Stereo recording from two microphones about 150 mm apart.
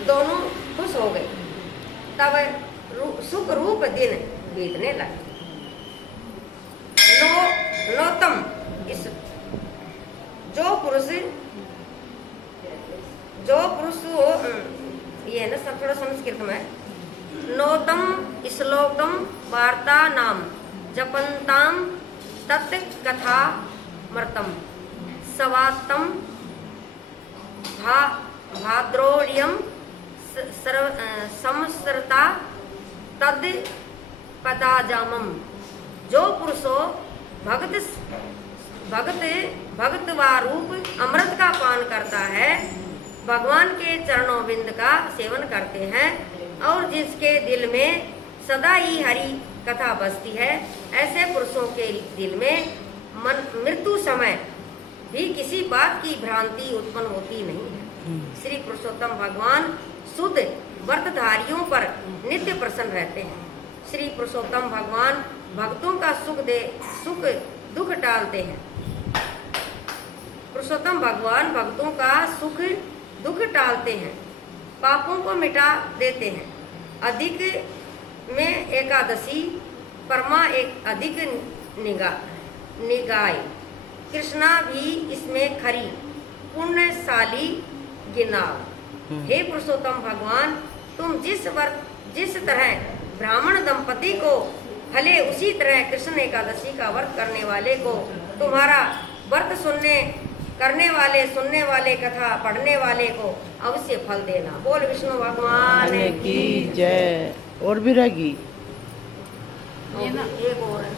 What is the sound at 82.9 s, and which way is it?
A woman's voice, 20° right (ahead or behind).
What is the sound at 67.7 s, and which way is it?
A woman's voice, 15° right (ahead or behind).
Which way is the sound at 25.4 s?
10° right (ahead or behind).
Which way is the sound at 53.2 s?
10° right (ahead or behind).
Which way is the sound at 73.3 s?
20° right (ahead or behind).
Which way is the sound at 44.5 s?
10° right (ahead or behind).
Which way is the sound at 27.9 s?
5° right (ahead or behind).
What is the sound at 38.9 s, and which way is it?
A woman's voice, 10° right (ahead or behind).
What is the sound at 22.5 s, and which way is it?
A woman's voice, 10° right (ahead or behind).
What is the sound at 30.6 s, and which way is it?
A woman's voice, 10° right (ahead or behind).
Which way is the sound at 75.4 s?
20° right (ahead or behind).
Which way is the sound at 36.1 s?
10° right (ahead or behind).